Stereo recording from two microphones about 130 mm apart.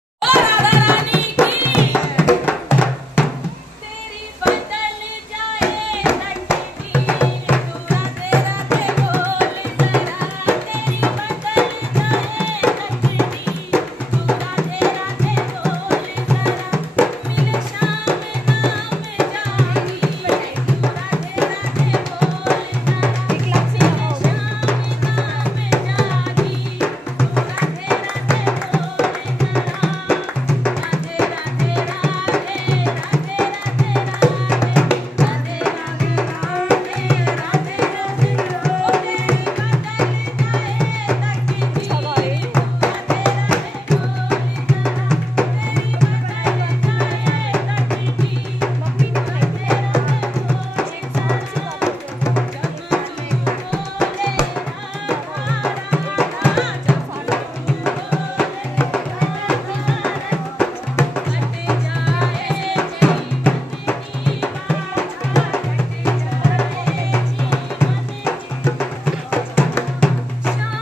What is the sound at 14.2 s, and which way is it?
Music, 10° left (ahead or behind).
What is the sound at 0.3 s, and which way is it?
Music, 15° right (ahead or behind).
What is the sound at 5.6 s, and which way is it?
Music, 20° left (ahead or behind).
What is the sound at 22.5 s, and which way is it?
Music, 10° left (ahead or behind).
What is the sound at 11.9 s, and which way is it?
Music, 15° right (ahead or behind).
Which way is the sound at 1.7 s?
15° left (ahead or behind).